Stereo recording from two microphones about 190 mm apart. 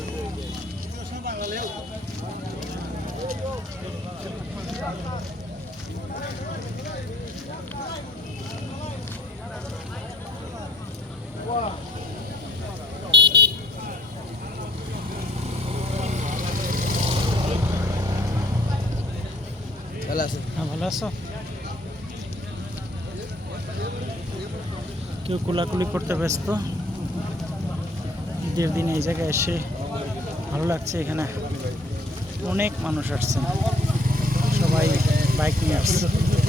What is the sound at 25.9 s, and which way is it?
Speech, 15° right (ahead or behind).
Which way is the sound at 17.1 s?
30° right (ahead or behind).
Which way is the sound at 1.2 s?
55° right (ahead or behind).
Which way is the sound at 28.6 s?
15° right (ahead or behind).